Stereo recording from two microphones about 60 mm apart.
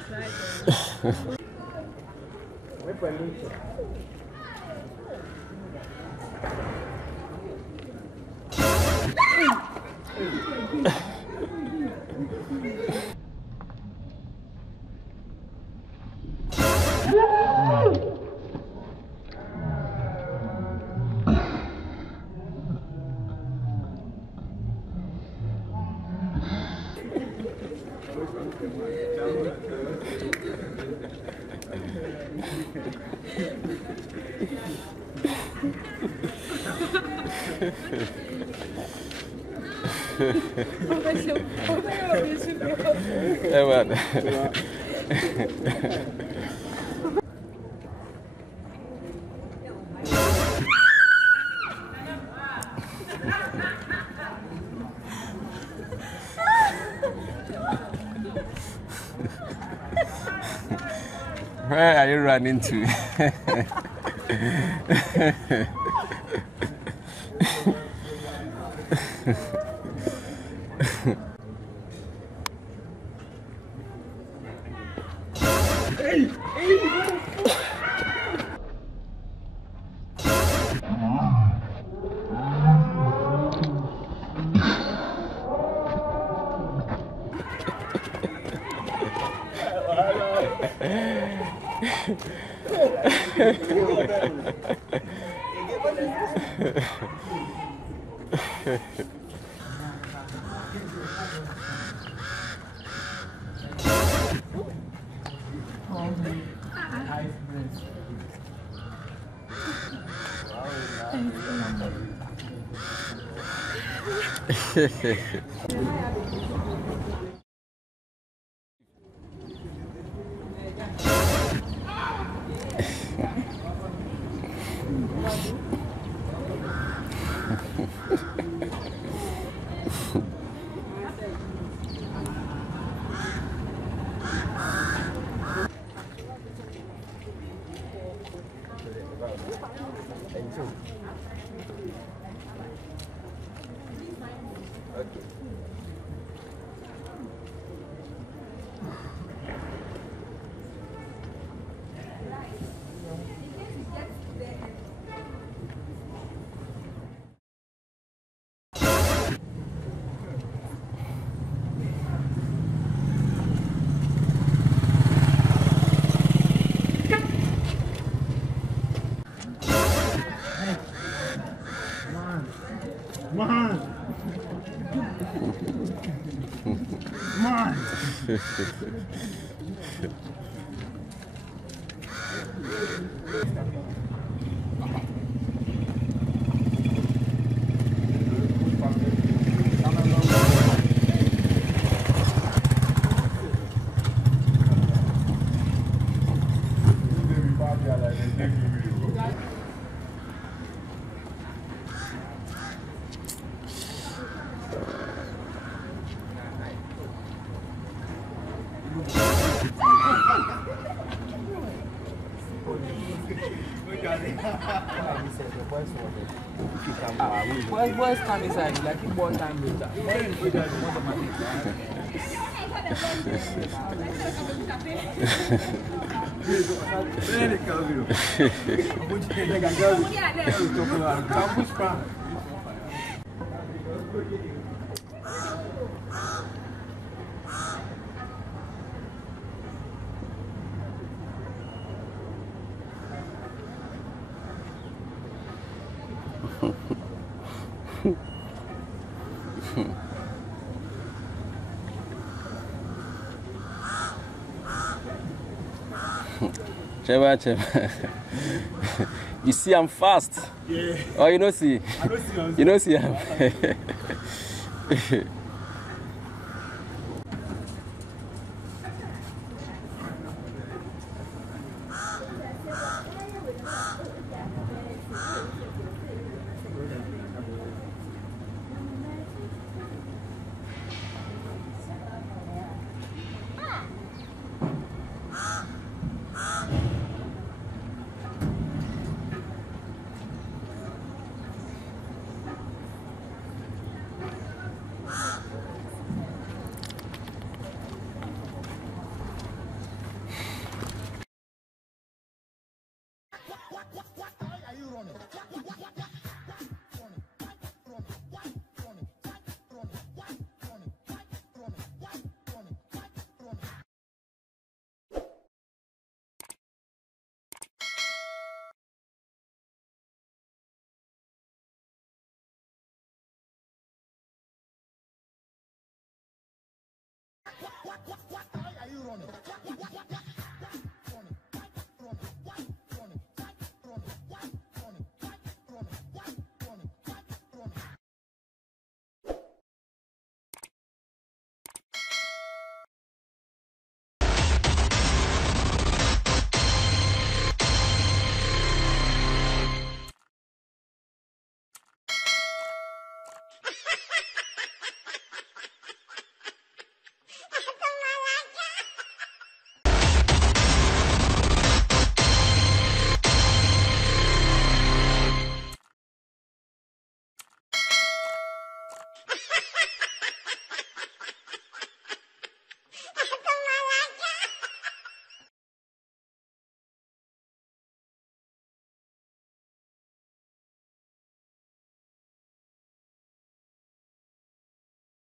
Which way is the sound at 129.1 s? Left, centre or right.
Centre.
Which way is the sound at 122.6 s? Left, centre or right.
Centre.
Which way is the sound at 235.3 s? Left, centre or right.
Left.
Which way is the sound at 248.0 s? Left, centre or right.
Right.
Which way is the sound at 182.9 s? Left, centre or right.
Centre.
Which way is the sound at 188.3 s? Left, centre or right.
Right.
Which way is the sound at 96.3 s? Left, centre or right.
Centre.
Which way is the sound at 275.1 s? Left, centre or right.
Left.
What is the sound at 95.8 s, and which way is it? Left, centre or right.
Speech, right.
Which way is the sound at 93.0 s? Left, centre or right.
Centre.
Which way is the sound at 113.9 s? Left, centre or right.
Centre.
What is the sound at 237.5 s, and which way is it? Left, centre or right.
Crow, left.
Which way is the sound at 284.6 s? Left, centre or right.
Right.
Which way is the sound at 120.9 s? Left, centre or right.
Centre.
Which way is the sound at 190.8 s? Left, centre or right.
Right.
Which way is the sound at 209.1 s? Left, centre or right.
Centre.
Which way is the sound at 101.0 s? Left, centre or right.
Centre.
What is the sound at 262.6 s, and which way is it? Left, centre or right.
A man's voice, centre.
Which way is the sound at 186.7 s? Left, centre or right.
Centre.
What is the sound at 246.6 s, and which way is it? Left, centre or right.
Vehicle, centre.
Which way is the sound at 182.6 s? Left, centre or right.
Right.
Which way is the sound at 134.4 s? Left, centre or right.
Right.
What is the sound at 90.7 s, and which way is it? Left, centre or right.
Speech, centre.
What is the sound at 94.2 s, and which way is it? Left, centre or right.
Speech, centre.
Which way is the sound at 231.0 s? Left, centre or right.
Centre.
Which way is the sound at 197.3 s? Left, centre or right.
Right.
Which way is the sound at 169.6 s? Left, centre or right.
Centre.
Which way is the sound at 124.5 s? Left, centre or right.
Centre.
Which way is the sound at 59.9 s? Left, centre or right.
Centre.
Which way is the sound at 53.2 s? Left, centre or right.
Right.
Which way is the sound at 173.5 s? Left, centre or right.
Centre.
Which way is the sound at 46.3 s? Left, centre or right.
Centre.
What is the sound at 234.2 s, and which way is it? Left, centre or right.
Vehicle, right.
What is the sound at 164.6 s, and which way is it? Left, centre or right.
Vehicle, right.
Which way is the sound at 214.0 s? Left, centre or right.
Centre.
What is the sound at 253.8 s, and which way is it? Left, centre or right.
Crow, left.